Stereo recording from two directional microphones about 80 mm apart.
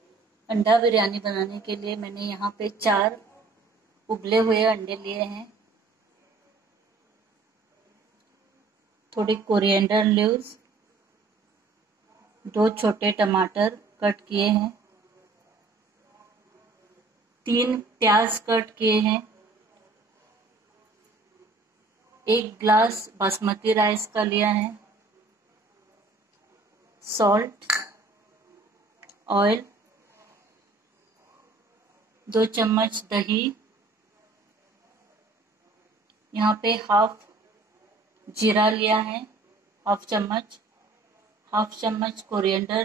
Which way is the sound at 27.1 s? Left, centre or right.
Right.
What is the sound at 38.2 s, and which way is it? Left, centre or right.
A woman's voice, right.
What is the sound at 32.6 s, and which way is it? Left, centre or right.
A woman's voice, right.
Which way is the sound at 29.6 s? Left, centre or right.
Right.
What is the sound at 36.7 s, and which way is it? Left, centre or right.
Speech, right.